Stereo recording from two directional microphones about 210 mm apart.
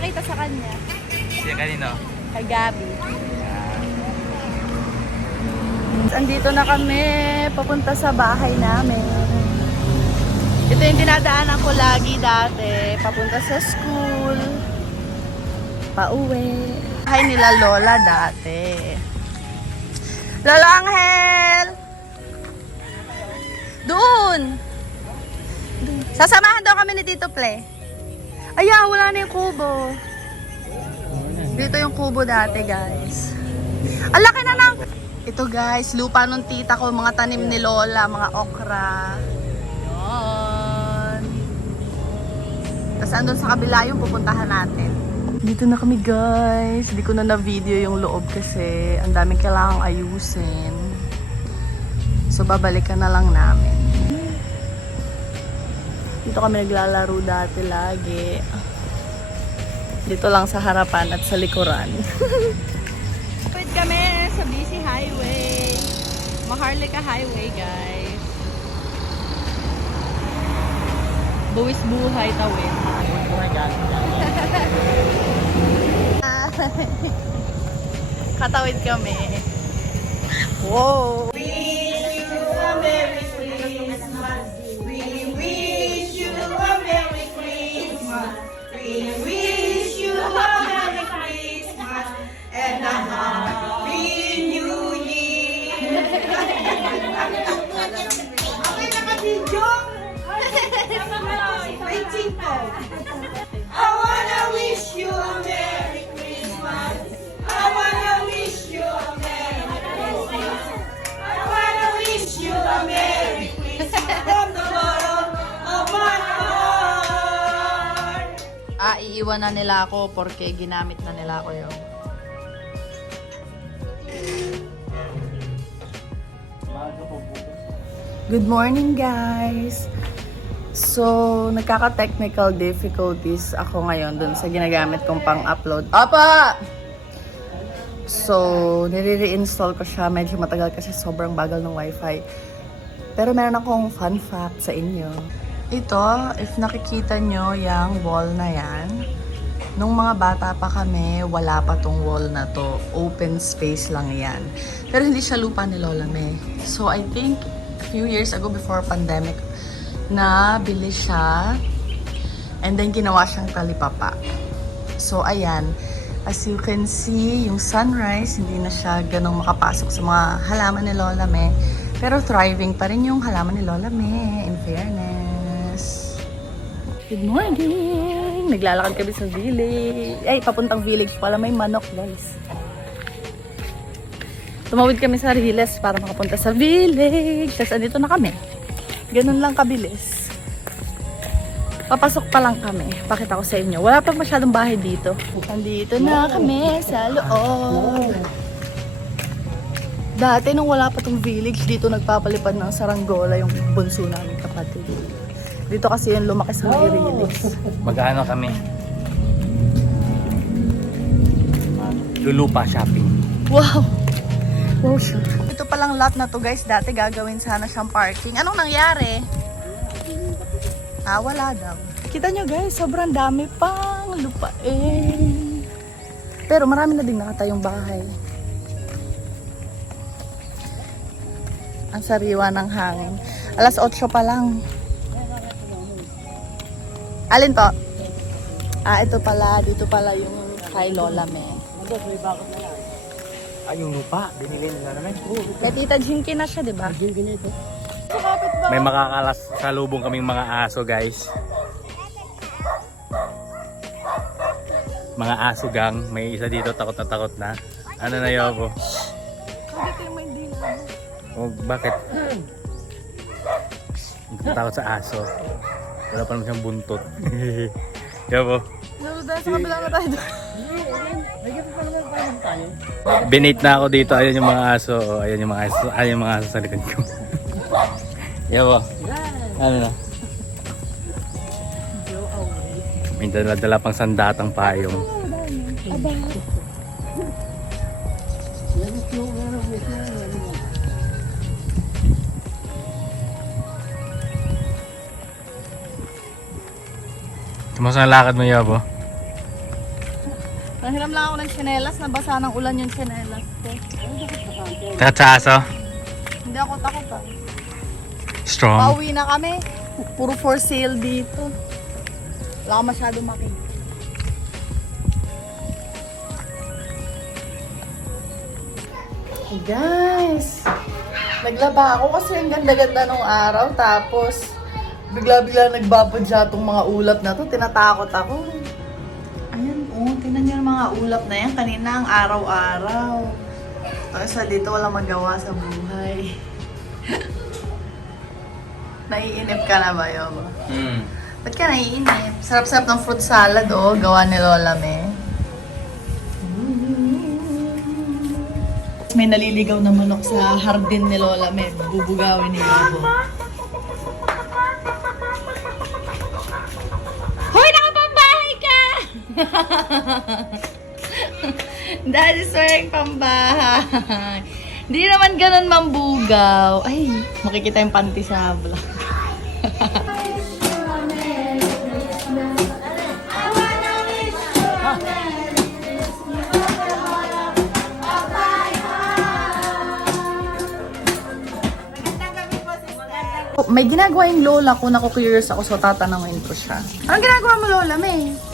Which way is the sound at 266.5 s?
5° right (ahead or behind).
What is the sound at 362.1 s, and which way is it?
Music, 30° left (ahead or behind).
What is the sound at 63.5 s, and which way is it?
Vehicle, 15° right (ahead or behind).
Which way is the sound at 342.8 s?
15° left (ahead or behind).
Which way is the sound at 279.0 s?
Centre (ahead or behind).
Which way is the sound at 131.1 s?
Centre (ahead or behind).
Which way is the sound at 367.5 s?
30° left (ahead or behind).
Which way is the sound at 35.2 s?
15° left (ahead or behind).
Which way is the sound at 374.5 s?
Centre (ahead or behind).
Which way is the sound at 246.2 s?
Centre (ahead or behind).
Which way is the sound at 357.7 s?
10° right (ahead or behind).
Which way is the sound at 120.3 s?
35° left (ahead or behind).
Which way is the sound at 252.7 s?
10° right (ahead or behind).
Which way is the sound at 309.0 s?
15° left (ahead or behind).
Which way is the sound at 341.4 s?
10° left (ahead or behind).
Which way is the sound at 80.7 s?
10° right (ahead or behind).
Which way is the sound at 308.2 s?
Centre (ahead or behind).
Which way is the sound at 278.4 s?
20° left (ahead or behind).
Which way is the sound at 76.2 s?
15° left (ahead or behind).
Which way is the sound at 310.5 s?
15° left (ahead or behind).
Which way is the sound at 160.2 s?
20° left (ahead or behind).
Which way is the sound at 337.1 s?
Centre (ahead or behind).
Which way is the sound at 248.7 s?
10° right (ahead or behind).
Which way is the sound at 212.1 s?
5° right (ahead or behind).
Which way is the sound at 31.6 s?
15° left (ahead or behind).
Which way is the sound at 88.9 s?
Centre (ahead or behind).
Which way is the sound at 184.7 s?
5° left (ahead or behind).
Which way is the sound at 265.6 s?
55° right (ahead or behind).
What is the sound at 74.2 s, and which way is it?
Speech, 5° left (ahead or behind).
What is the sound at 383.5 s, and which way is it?
A woman's voice, 15° right (ahead or behind).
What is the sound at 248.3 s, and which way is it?
Music, 30° right (ahead or behind).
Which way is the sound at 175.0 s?
10° left (ahead or behind).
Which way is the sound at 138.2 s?
15° right (ahead or behind).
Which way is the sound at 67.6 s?
Centre (ahead or behind).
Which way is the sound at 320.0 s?
15° right (ahead or behind).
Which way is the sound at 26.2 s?
20° left (ahead or behind).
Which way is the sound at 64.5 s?
30° left (ahead or behind).